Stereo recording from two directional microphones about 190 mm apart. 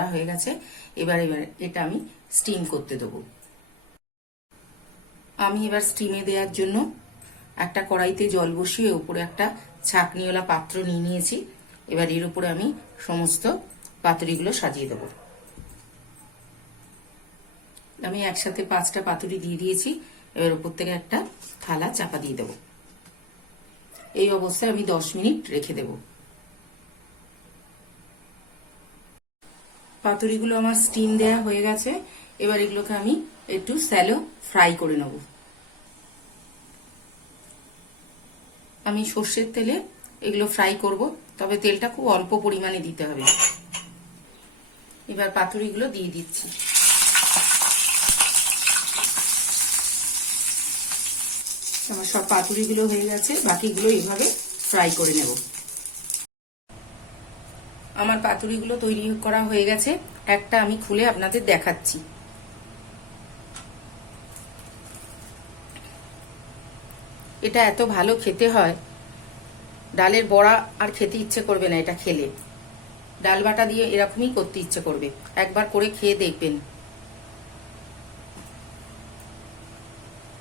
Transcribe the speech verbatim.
হয়ে গেছে। এবার এবার এটা আমি স্টিম করতে দেবো। আমি এবার স্টিমে দেওয়ার জন্য একটা কড়াইতে জল বসিয়ে উপরে একটা ছাঁকনিওয়ালা পাত্র নিয়ে নিয়েছি। এবার এর উপরে আমি সমস্ত পাতুরিগুলো সাজিয়ে দেবো। আমি একসাথে পাঁচটা পাতুরি দিয়ে দিয়েছি। এবার উপর থেকে একটা থালা চাপা দিয়ে দেবো। এই অবস্থায় আমি দশ মিনিট রেখে দেব। পাতুরিগুলো আমার স্টিম দেয়া হয়ে গেছে। এবার এগুলোকে আমি একটু স্যালো ফ্রাই করে নেব। আমি সর্ষের তেলে এগুলো ফ্রাই করব, তবে তেলটা খুব অল্প পরিমাণে দিতে হবে। এবার পাতুরিগুলো দিয়ে দিচ্ছি। আমার সব পাতুরিগুলো হয়ে গেছে, বাকিগুলো এইভাবে ফ্রাই করে নেব। আমার পাতুরিগুলো তৈরি করা হয়ে গেছে। একটা আমি খুলে আপনাদের দেখাচ্ছি। এটা এত ভালো খেতে হয়, ডালের বড়া আর খেতে ইচ্ছে করবে না। এটা খেলে ডাল বাটা দিয়ে এরকমই করতে ইচ্ছে করবে। একবার করে খেয়ে দেখবেন।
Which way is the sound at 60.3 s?
50° left (ahead or behind).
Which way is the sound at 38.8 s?
45° left (ahead or behind).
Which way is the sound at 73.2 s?
40° left (ahead or behind).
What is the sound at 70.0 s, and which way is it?
A woman's voice, 60° left (ahead or behind).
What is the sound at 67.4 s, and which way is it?
A woman's voice, 55° left (ahead or behind).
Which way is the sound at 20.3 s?
50° left (ahead or behind).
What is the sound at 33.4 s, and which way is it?
A woman's voice, 45° left (ahead or behind).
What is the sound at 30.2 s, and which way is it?
Speech, 45° left (ahead or behind).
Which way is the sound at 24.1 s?
45° left (ahead or behind).